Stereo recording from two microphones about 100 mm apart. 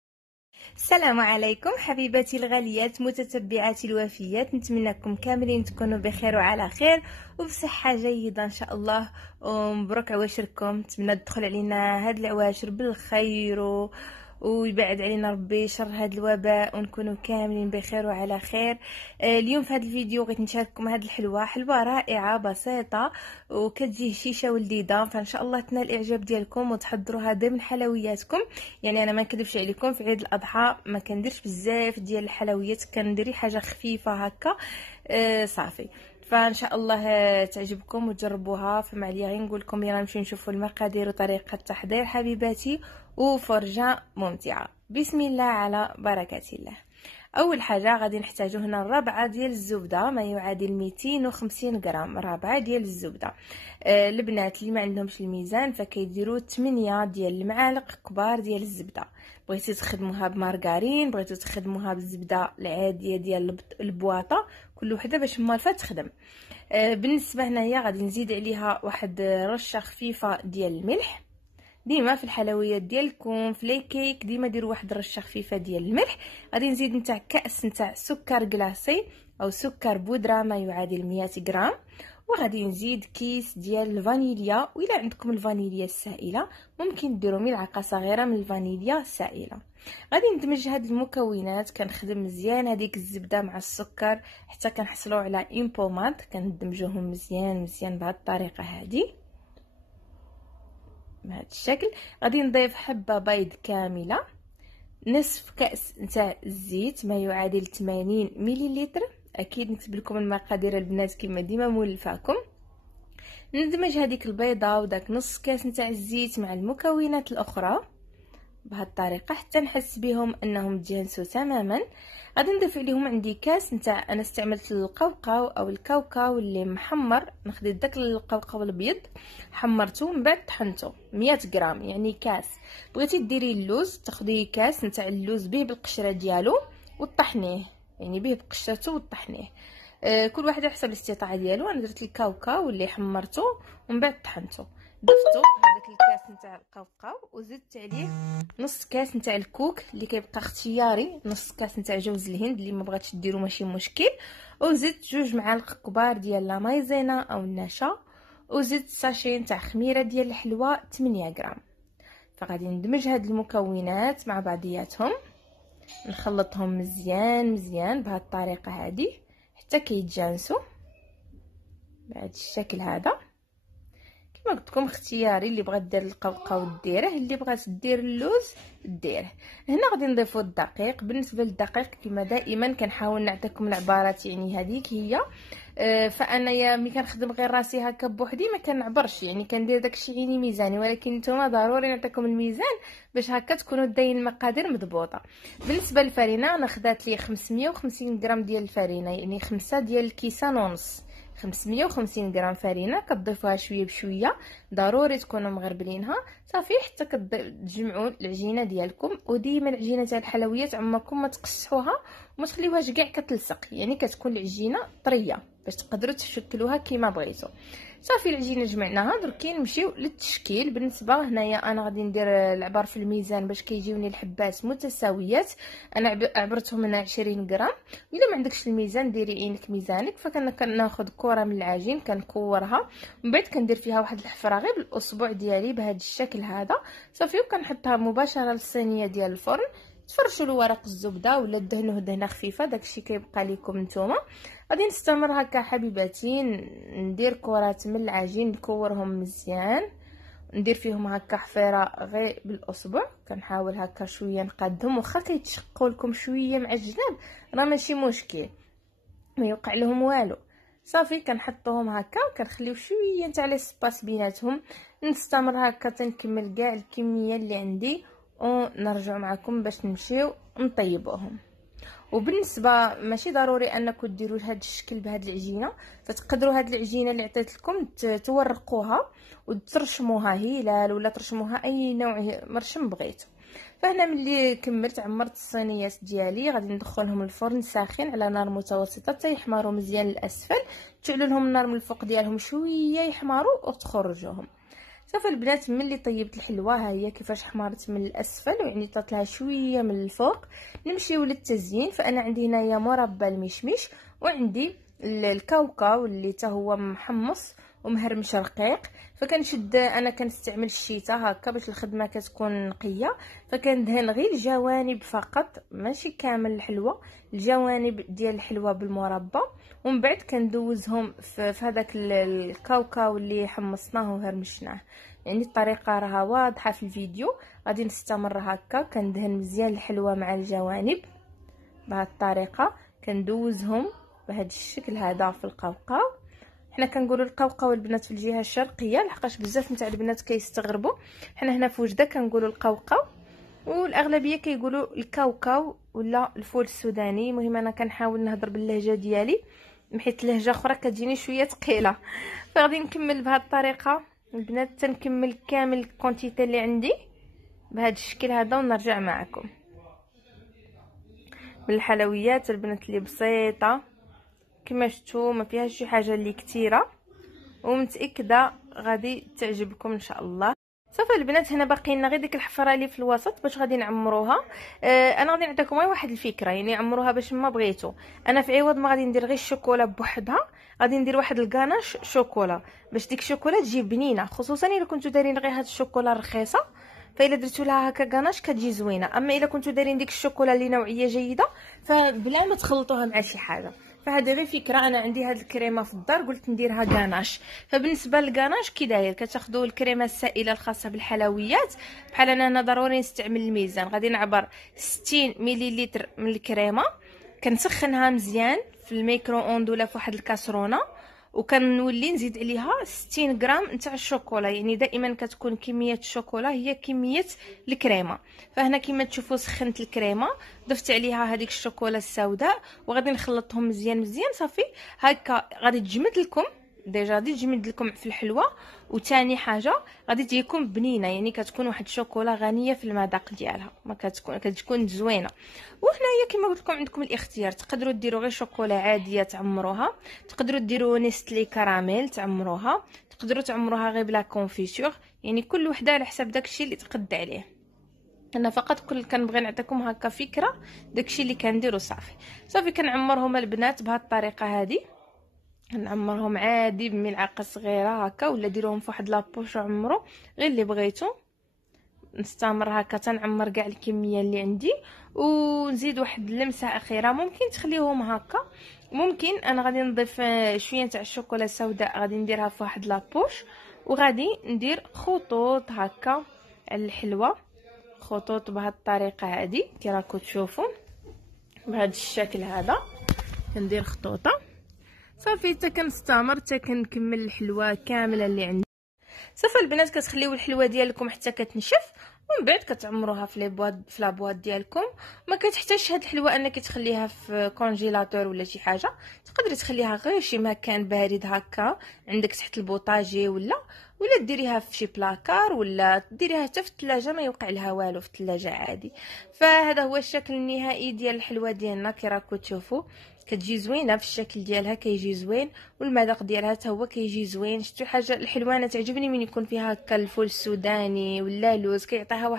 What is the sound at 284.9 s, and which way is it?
Speech, 30° left (ahead or behind).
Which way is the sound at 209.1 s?
20° left (ahead or behind).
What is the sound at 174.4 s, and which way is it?
A woman's voice, 20° left (ahead or behind).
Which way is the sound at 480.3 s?
15° left (ahead or behind).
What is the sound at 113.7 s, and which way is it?
A woman's voice, 25° left (ahead or behind).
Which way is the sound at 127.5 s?
35° left (ahead or behind).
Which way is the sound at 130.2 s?
35° left (ahead or behind).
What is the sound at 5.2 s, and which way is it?
A woman's voice, 35° left (ahead or behind).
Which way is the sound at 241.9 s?
20° left (ahead or behind).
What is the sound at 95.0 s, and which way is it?
A woman's voice, 30° left (ahead or behind).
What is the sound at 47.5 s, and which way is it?
A woman's voice, 20° left (ahead or behind).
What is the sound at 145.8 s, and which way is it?
A woman's voice, centre (ahead or behind).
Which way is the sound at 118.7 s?
30° left (ahead or behind).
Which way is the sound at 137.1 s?
40° left (ahead or behind).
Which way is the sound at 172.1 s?
30° left (ahead or behind).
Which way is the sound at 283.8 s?
25° left (ahead or behind).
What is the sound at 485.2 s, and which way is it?
Speech, 25° left (ahead or behind).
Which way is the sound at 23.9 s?
25° left (ahead or behind).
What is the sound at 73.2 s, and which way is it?
Speech, 10° left (ahead or behind).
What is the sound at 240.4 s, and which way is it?
A woman's voice, 60° left (ahead or behind).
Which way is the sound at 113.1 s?
25° left (ahead or behind).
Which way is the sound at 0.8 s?
35° left (ahead or behind).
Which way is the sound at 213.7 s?
30° left (ahead or behind).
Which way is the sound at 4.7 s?
20° left (ahead or behind).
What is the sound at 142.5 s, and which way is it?
A woman's voice, 30° left (ahead or behind).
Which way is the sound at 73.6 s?
25° left (ahead or behind).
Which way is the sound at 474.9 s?
15° left (ahead or behind).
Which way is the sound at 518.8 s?
5° left (ahead or behind).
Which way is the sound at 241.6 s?
40° left (ahead or behind).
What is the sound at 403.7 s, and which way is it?
A woman's voice, centre (ahead or behind).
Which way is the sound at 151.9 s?
20° left (ahead or behind).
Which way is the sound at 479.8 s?
25° left (ahead or behind).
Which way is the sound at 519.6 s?
25° left (ahead or behind).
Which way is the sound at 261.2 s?
30° left (ahead or behind).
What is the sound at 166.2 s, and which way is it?
A woman's voice, 25° left (ahead or behind).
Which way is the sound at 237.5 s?
25° left (ahead or behind).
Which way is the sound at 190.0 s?
30° left (ahead or behind).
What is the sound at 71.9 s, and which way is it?
A woman's voice, 25° left (ahead or behind).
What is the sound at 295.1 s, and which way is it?
A woman's voice, 25° left (ahead or behind).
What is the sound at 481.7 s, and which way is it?
A woman's voice, centre (ahead or behind).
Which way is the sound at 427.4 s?
Centre (ahead or behind).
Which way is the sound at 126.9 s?
20° left (ahead or behind).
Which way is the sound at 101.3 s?
35° left (ahead or behind).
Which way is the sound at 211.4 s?
30° left (ahead or behind).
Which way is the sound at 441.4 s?
15° left (ahead or behind).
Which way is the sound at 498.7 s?
30° left (ahead or behind).